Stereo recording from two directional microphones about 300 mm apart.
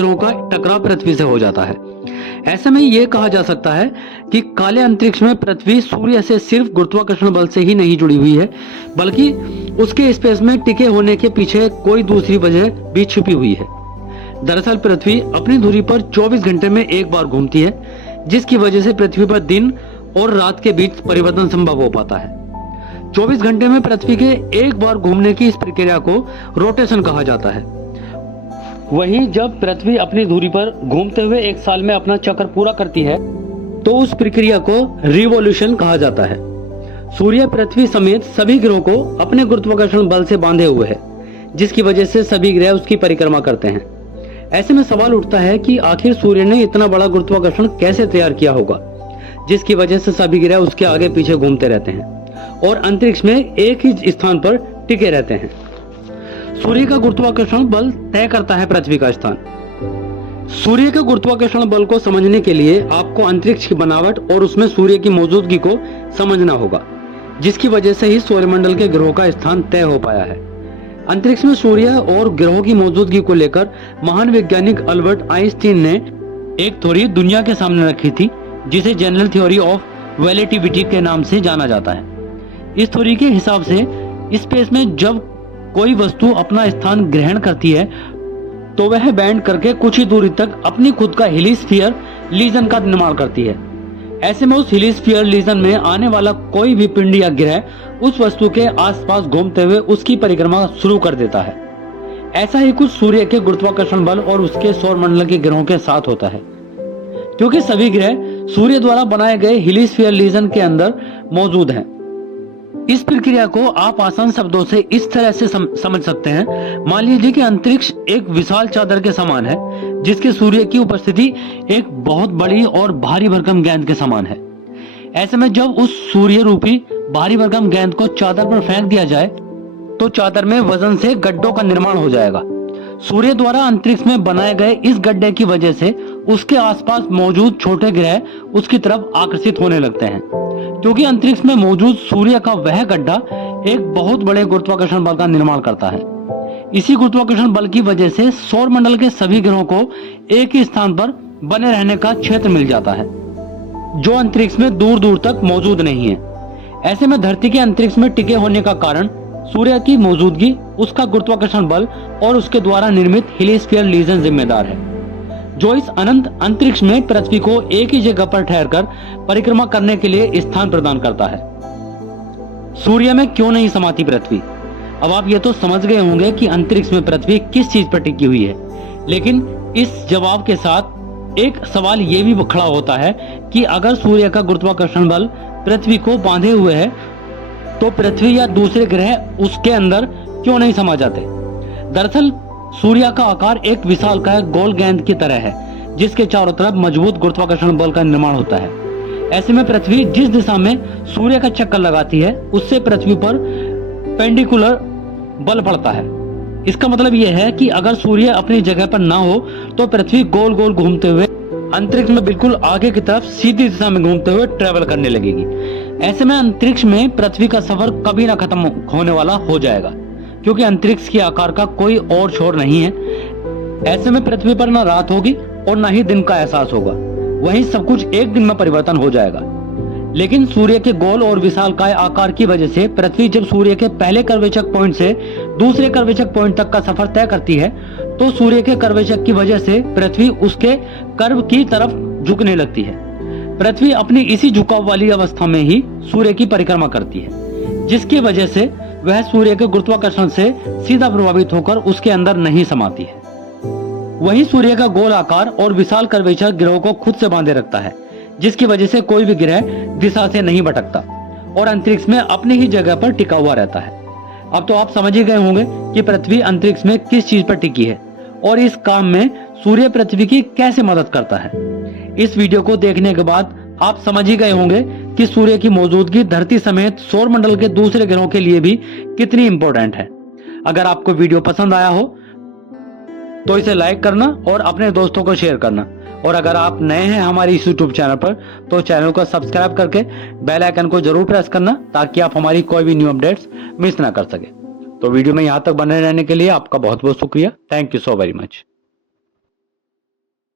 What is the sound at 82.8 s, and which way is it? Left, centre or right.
Speech, right.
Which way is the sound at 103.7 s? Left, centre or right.
Right.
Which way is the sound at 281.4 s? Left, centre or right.
Right.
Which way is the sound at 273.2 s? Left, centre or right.
Right.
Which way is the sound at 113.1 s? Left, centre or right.
Right.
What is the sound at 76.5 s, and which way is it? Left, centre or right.
Speech, right.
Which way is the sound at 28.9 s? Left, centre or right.
Right.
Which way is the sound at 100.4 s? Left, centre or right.
Right.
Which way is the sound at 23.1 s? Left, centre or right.
Right.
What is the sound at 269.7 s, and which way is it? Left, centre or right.
Speech, right.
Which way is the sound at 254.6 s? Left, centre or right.
Right.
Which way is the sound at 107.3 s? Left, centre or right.
Right.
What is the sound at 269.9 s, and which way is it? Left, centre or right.
A man's voice, right.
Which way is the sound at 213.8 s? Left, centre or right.
Right.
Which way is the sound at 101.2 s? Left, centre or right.
Right.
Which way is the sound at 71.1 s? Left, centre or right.
Right.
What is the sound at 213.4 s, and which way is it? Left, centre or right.
Speech, right.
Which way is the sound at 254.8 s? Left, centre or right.
Right.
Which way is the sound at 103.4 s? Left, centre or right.
Right.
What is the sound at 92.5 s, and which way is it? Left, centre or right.
A man's voice, right.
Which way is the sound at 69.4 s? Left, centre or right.
Right.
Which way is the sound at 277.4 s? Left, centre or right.
Right.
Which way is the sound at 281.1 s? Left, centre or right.
Right.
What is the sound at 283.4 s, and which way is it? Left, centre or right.
A man's voice, right.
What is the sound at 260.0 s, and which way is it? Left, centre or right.
A man's voice, right.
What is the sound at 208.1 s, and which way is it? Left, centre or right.
A man's voice, right.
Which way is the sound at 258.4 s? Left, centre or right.
Right.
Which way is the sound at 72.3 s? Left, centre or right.
Right.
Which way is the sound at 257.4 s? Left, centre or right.
Right.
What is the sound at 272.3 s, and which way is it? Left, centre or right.
Speech, right.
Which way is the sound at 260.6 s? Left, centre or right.
Right.